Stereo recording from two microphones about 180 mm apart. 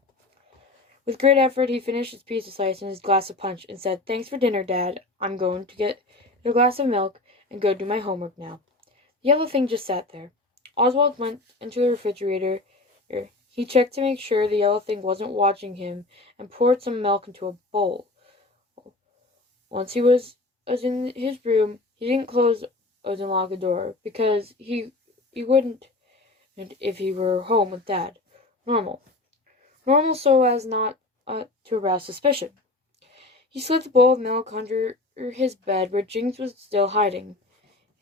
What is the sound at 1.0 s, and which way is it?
A woman's voice, 35° right (ahead or behind).